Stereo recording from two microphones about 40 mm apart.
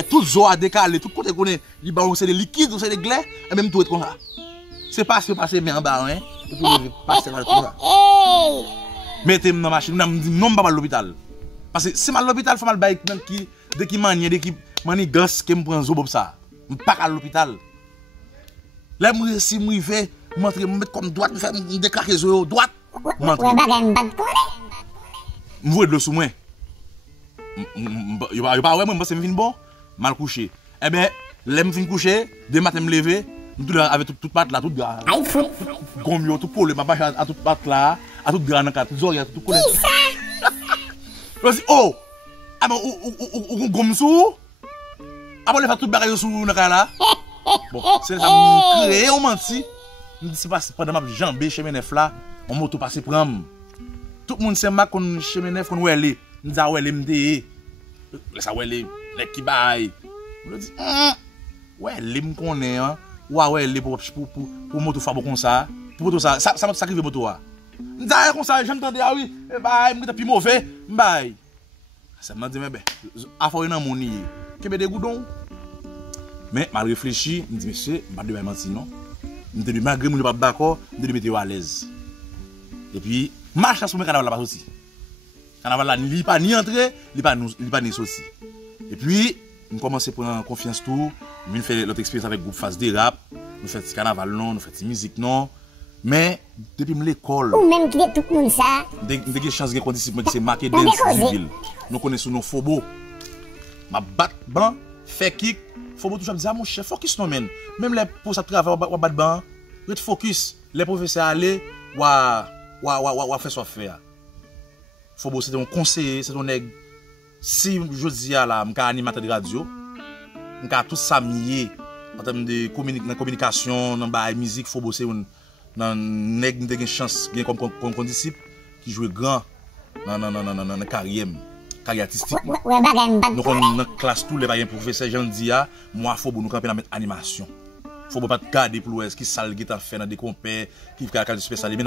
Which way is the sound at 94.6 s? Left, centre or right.
Centre.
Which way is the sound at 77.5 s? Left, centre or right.
Centre.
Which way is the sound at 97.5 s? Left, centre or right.
Centre.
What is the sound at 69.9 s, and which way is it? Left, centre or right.
Speech, left.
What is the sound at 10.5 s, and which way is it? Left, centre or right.
A man's voice, centre.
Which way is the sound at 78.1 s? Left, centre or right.
Left.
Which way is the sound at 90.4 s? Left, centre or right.
Centre.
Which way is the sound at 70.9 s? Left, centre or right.
Left.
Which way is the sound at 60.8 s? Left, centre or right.
Centre.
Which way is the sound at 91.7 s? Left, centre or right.
Centre.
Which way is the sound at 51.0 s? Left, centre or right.
Centre.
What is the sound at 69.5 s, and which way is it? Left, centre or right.
Speech, left.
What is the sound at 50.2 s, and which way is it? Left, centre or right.
Speech, right.